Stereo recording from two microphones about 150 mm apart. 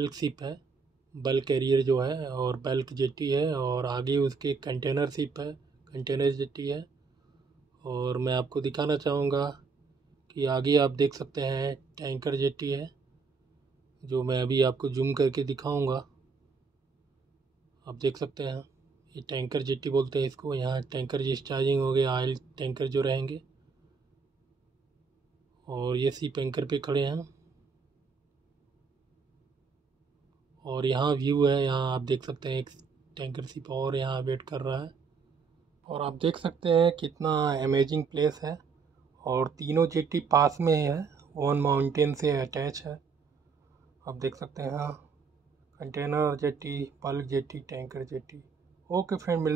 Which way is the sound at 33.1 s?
30° right (ahead or behind).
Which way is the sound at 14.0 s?
25° right (ahead or behind).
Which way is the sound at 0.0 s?
25° right (ahead or behind).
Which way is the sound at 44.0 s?
20° right (ahead or behind).